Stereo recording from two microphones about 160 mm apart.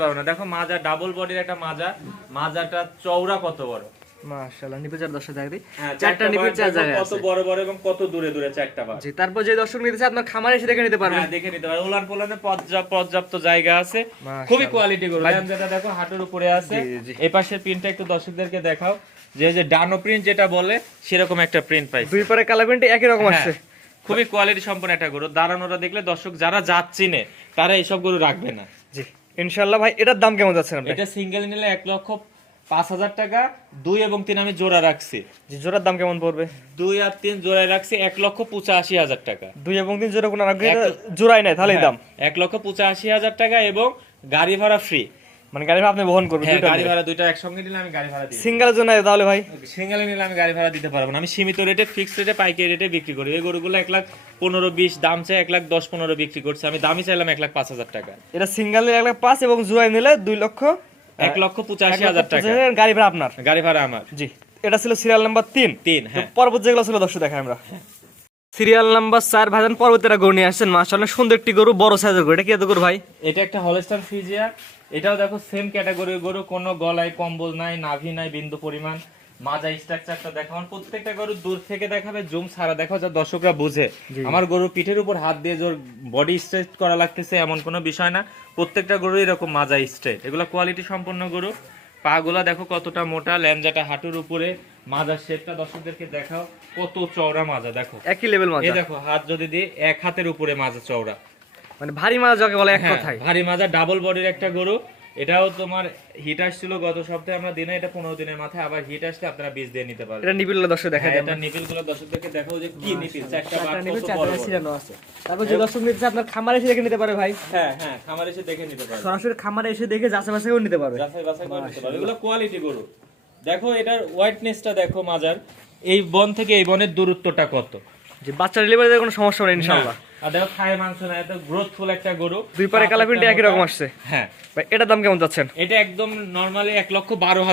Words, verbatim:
দেখো মাজা ডাবল বডির একটা মাজা, মাজাটা চওড়া কত বড় মাশাআল্লাহ। নিপেচার দর্শক দেখি চারটা নিপেচার জায়গা কত বড় বড় এবং কত দূরে দূরে চারটা বার। জি, তারপর যে দর্শক নিতে চায় আপনার খামারে এসে দেখে নিতে পারবেন। হ্যাঁ, দেখে নিতে পারবেন। ওলান পোলানে পর্যাপ্ত পর্যাপ্ত জায়গা আছে, খুবই কোয়ালিটি গরু। যেটা দেখো হাঁটুর উপরে আছে। এই পাশের প্রিন্টটা একটু দর্শকদেরকে দেখাও, যে যে ডানো প্রিন্ট যেটা বলে সেরকম একটা প্রিন্ট পাইছে। দুই পারে কালার প্রিন্ট একই রকম আছে, খুবই কোয়ালিটি সম্পন্ন একটা গরু। দাঁড়ানোটা দেখলে দর্শক যারা যাচ্ছে না তারা এইসব গরু রাখবে না। জি ইনশাআল্লাহ। ভাই এটার দাম কেমন যাচ্ছে আপনি? এটা সিঙ্গেল নিলে এক লক্ষ পাঁচ হাজার টাকা, দুই এবং তিন আমি জোড়া রাখছি। জি, জোড়ার দাম কেমন পড়বে? দুই আর তিন জোড়ায় রাখছি এক লক্ষ পঁচাশি হাজার টাকা। দুই এবং তিন জোড়া কোনো রাখবে জোড়াই নাই, তাহলে দাম এক লক্ষ পঁচাশি হাজার টাকা এবং গাড়ি ভাড়া ফ্রি। মানে গাড়ি ভাড়া আপনি বহন করবেন? হ্যাঁ, গাড়ি ভাড়া দুইটা একসঙ্গে নিলে আমি গাড়ি ভাড়া দিই। সিঙ্গেলের জন্য তাহলে ভাই সিঙ্গেলে নিলে আমি গাড়ি ভাড়া দিতে পারবো না। আমি সীমিত রেটে ফিক্সড রেটে পাইকারি রেটে বিক্রি করি। এই গরুগুলো এক লাখ পনেরো বিশ দাম চাই, এক লাখ দশ পনেরো বিক্রি করছে। আমি দামই চাইলাম এক লাখ পাঁচ হাজার টাকা। এটা সিঙ্গেল এক লাখ পাঁচ এবং জোড়ায় নিলে দুই লক্ষ এক লক্ষ পঁচাশি হাজার টাকা। গাড়ি ভাড়া আপনার? গাড়ি ভাড়া আমার। জি, এটা ছিল সিরিয়াল নাম্বার তিন তিন হ্যাঁ, পরবর্তী যেগুলো ছিল দর্শক দেখাই আমরা। সিরিয়াল নাম্বার চার ভাইজান পরবর্তীটা গরু নিয়ে আসছেন। মাশাআল্লাহ সুন্দর একটি গরু, বড় সাইজের গরু। এটা কি এত গরু ভাই? এটা একটা হলস্টাইন ফ্রিজিয়ান। এটাও দেখো সেম ক্যাটাগরির গরু, কোনো গলায় কম্বল নাই, নাভি নাই বিন্দু পরিমাণ। মাজা স্ট্রাকচারটা দেখো, আমার প্রত্যেকটা গরু দূর থেকে দেখাবে, জুম ছাড়া দেখো, যা দর্শকরা বুঝে। আমার গরু পিঠের উপর হাত দিয়ে জোর বডি স্ট্রেচ করা লাগতেছে এমন কোনো বিষয় না। প্রত্যেকটা গরু এরকম মাজা স্ট্রেট। এগুলো কোয়ালিটি সম্পন্ন গরু। পা গুলা দেখো কতটা মোটা, ল্যাঞ্জাটা হাঁটুর উপরে, মাজার শেপটা দর্শকদেরকে দেখাও কত চওড়া মাজা। দেখো একই লেভেল মাজা। এই দেখো হাত যদি দিয়ে এক হাতের উপরে মাজা চওড়া, মানে ভারী মাজা যাকে বলে এক কথায় ভারী মাজা। ডাবল বডির একটা গরু। এটাও তোমার হিট আসছিল গত সপ্তাহে আমরা দিনে, এটা পনেরো দিনের মাথায় আবার হিট আসলে আপনারা বীজ দিয়ে নিতে পারবেন। এটা নিপিলগুলো দর্শক দেখাই দেন। এটা নিপিলগুলো দর্শকদেরকে দেখাও যে কি নিপিল, চারটা বাট কত বড় বড় ছিলানো আছে। তারপর যে দর্শক নিতে আপনার খামারে এসে দেখে নিতে পারে ভাই। হ্যাঁ হ্যাঁ, খামারে এসে দেখে নিতে পারবে। সরাসরি খামারে এসে দেখে যাচাই বাছাই করে নিতে পারবে। যাচাই বাছাই করে নিতে পারবে। এগুলো কোয়ালিটি গরু। দেখো এটার হোয়াইটনেসটা দেখো মাজার, এই বন থেকে এই বনের দূরত্বটা কত। যে বাচ্চা ডেলিভারিতে কোনো সমস্যা নেই ইনশাআল্লাহ। আর দেখো খায় মাংস না, এত গ্রোথফুল একটা গরু। দুই পারে কালার প্রিন্ট একই রকম আসছে। হ্যাঁ ভাই, এটার দাম কেমন যাচ্ছেন? এটা একদম নরমালি এক লক্ষ বারো হাজার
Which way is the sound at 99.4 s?
90° right.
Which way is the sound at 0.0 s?
15° right (ahead or behind).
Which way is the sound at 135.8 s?
90° right.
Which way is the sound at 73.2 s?
35° left (ahead or behind).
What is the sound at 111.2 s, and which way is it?
Speech, 55° right (ahead or behind).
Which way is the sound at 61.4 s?
60° right (ahead or behind).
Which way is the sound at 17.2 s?
50° right (ahead or behind).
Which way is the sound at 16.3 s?
70° right (ahead or behind).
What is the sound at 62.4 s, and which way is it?
Speech, 10° right (ahead or behind).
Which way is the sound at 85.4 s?
45° left (ahead or behind).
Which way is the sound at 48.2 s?
10° right (ahead or behind).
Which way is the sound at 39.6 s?
10° right (ahead or behind).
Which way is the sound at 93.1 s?
20° right (ahead or behind).